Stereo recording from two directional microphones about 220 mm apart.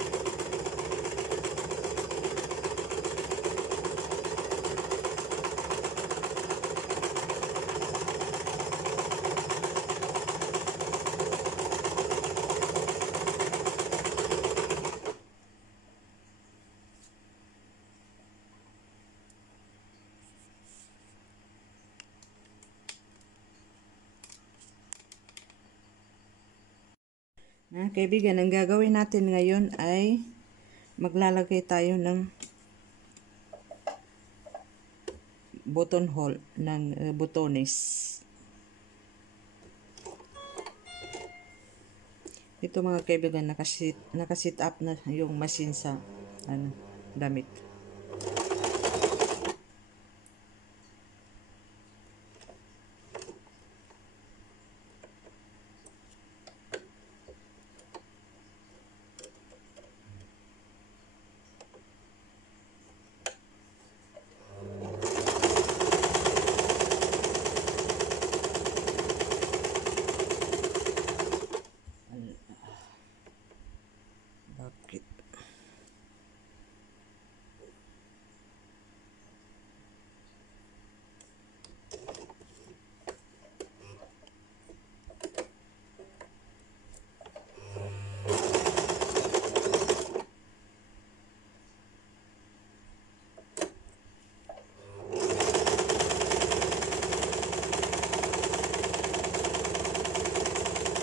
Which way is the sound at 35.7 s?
40° right (ahead or behind).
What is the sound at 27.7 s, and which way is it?
Speech, 45° right (ahead or behind).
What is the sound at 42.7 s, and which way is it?
Speech, 45° right (ahead or behind).